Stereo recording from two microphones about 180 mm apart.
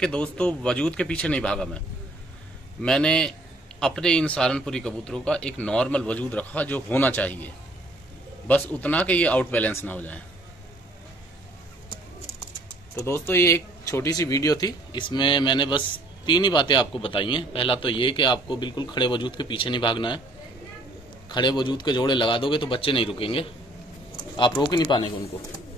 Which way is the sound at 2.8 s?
5° left (ahead or behind).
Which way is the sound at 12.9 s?
15° left (ahead or behind).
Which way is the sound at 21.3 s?
25° left (ahead or behind).